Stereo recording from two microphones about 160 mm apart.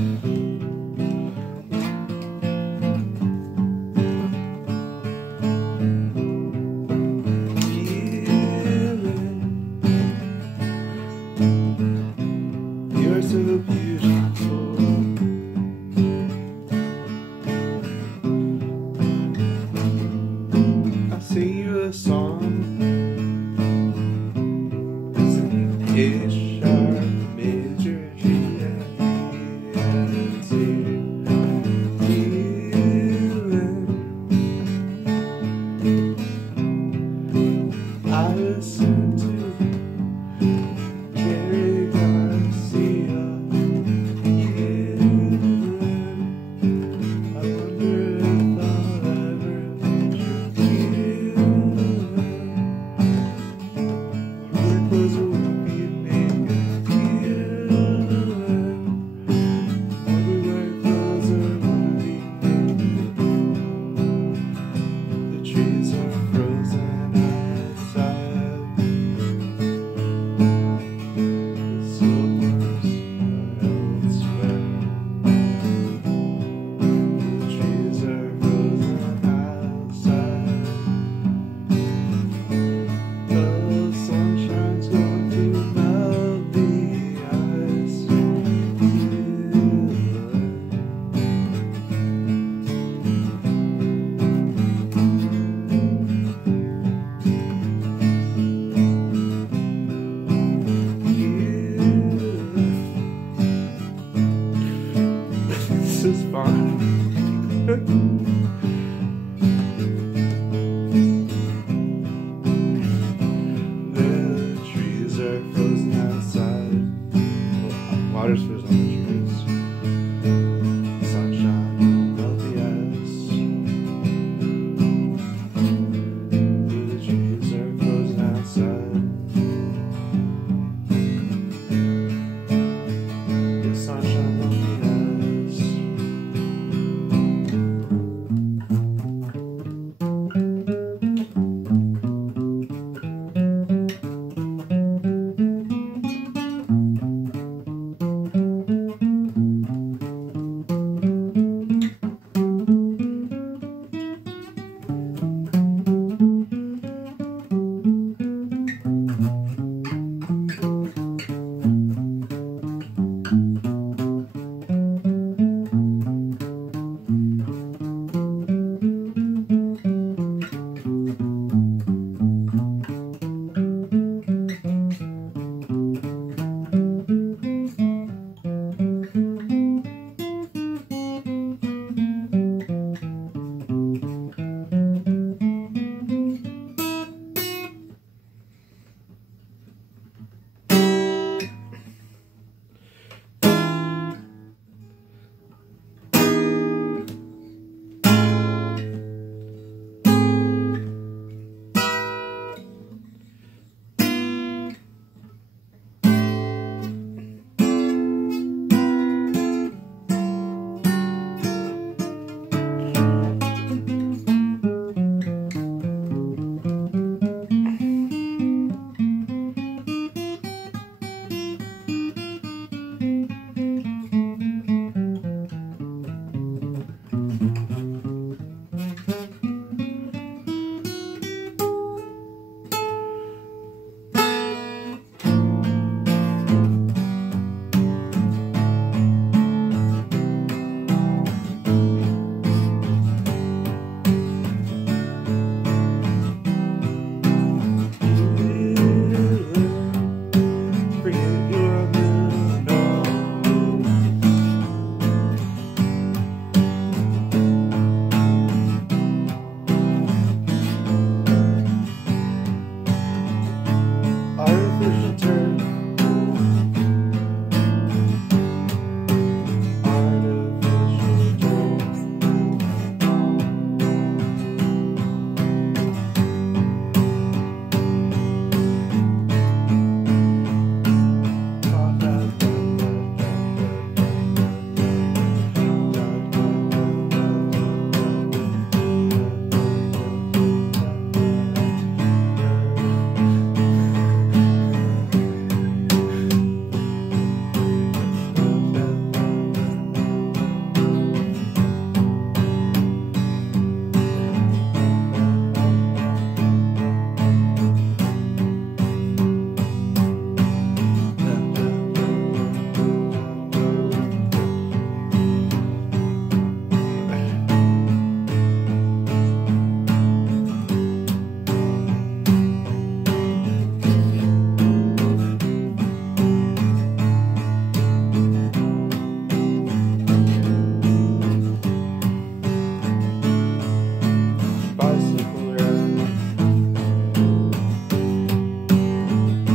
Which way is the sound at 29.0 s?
15° left (ahead or behind).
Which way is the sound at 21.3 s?
10° left (ahead or behind).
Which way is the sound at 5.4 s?
15° left (ahead or behind).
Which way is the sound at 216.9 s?
15° left (ahead or behind).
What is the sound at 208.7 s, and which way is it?
Music, 15° left (ahead or behind).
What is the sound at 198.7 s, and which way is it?
Music, 15° left (ahead or behind).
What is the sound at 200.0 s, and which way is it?
Guitar, 20° left (ahead or behind).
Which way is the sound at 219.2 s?
15° left (ahead or behind).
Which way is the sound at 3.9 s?
15° left (ahead or behind).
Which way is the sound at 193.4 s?
15° left (ahead or behind).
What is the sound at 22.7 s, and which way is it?
Music, 15° left (ahead or behind).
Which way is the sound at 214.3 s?
5° left (ahead or behind).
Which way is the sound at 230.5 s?
20° left (ahead or behind).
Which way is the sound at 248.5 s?
5° left (ahead or behind).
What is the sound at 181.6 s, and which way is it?
Music, 15° left (ahead or behind).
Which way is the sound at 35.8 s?
15° left (ahead or behind).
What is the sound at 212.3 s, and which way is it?
Guitar, 15° left (ahead or behind).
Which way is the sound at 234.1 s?
15° left (ahead or behind).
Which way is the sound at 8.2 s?
15° left (ahead or behind).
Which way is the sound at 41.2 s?
15° left (ahead or behind).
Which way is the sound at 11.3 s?
20° left (ahead or behind).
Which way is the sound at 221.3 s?
15° left (ahead or behind).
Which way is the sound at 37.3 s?
15° left (ahead or behind).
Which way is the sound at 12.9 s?
10° left (ahead or behind).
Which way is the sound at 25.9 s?
10° left (ahead or behind).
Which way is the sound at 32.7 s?
10° left (ahead or behind).